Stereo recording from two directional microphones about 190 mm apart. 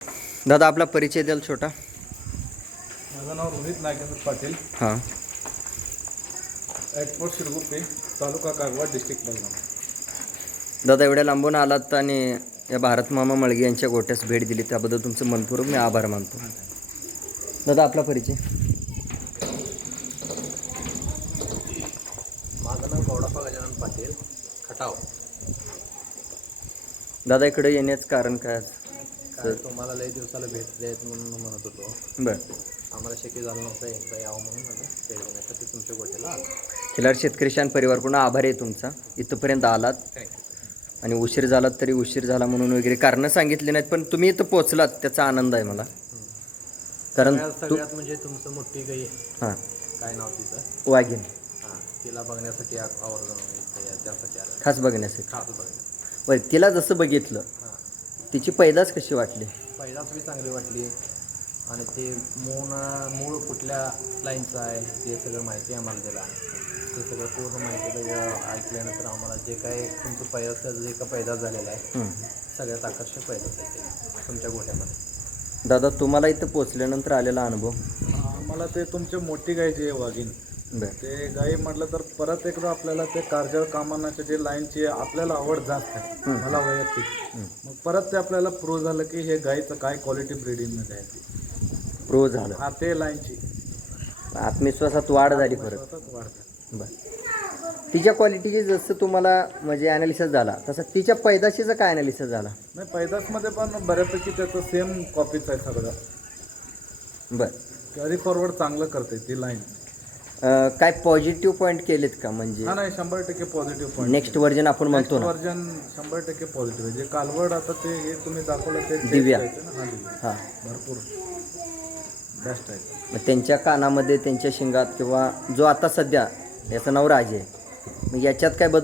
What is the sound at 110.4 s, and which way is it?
Speech, 15° left (ahead or behind).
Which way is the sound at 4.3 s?
10° right (ahead or behind).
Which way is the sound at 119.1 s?
10° left (ahead or behind).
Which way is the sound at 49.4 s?
15° left (ahead or behind).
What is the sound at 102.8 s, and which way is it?
Speech, 10° right (ahead or behind).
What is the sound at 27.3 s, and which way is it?
Speech, 10° left (ahead or behind).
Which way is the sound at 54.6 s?
10° left (ahead or behind).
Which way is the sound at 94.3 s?
10° left (ahead or behind).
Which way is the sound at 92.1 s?
10° left (ahead or behind).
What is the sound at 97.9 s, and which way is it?
Speech, 15° left (ahead or behind).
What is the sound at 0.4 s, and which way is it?
Speech, centre (ahead or behind).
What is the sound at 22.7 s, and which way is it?
Speech, 5° right (ahead or behind).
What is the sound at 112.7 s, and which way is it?
Speech, 10° right (ahead or behind).